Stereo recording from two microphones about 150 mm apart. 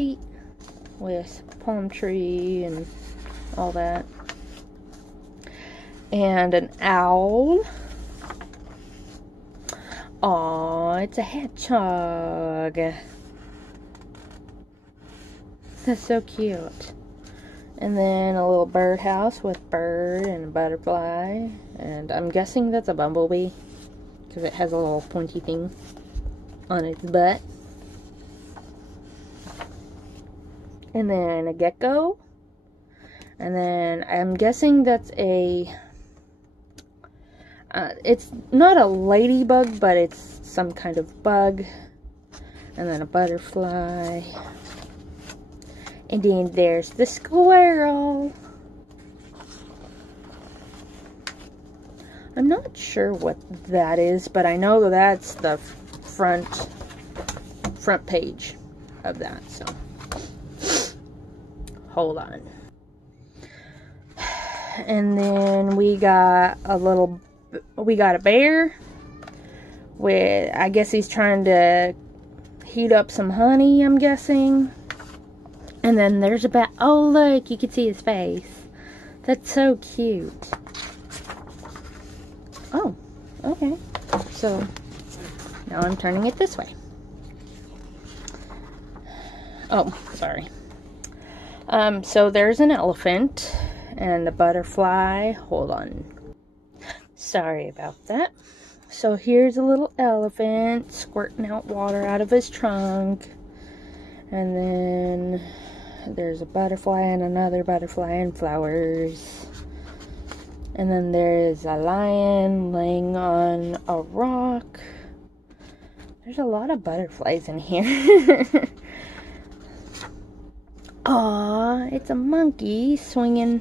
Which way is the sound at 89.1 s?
30° right (ahead or behind).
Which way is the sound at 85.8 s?
20° right (ahead or behind).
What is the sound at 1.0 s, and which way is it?
Speech, 5° right (ahead or behind).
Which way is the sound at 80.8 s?
30° right (ahead or behind).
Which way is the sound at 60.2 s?
30° right (ahead or behind).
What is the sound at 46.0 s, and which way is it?
Speech, 20° right (ahead or behind).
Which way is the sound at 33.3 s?
20° right (ahead or behind).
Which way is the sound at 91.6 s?
10° right (ahead or behind).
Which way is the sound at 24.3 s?
30° right (ahead or behind).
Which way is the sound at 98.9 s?
20° right (ahead or behind).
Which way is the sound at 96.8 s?
5° right (ahead or behind).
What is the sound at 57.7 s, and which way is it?
Speech, 25° right (ahead or behind).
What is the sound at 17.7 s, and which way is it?
Speech, 20° right (ahead or behind).